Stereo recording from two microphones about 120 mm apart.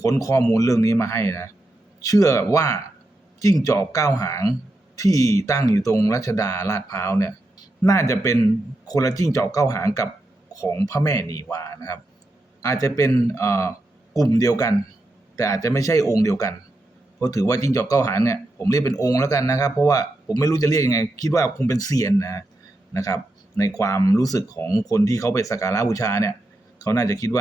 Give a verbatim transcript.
ค้นข้อมูลเรื่องนี้มาให้นะเชื่อว่าจิ้งจอกเก้าหางที่ตั้งอยู่ตรงรัชดาลาดพร้าวเนี่ยน่าจะเป็นคนละจิ้งจอกเก้าหางกับของพระแม่นีวานะครับอาจจะเป็นกลุ่มเดียวกันแต่อาจจะไม่ใช่องค์เดียวกันเพราะถือว่าจิ้งจอกเก้าหางเนี่ยผมเรียกเป็นองค์แล้วกันนะครับเพราะว่าผมไม่รู้จะเรียกยังไงคิดว่าคงเป็นเซียนนะนะครับในความรู้สึกของคนที่เขาไปสักการะบูชาเนี่ยเขาน่าจะคิดว่า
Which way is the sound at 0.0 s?
25° left (ahead or behind).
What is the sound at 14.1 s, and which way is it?
Speech, 30° left (ahead or behind).